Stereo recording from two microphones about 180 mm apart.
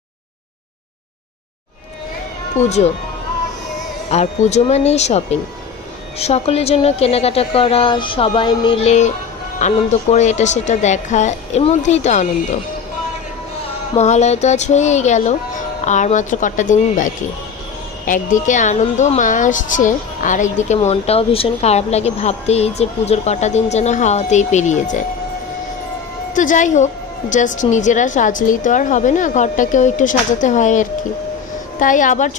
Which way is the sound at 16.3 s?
45° left (ahead or behind).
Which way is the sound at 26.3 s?
45° left (ahead or behind).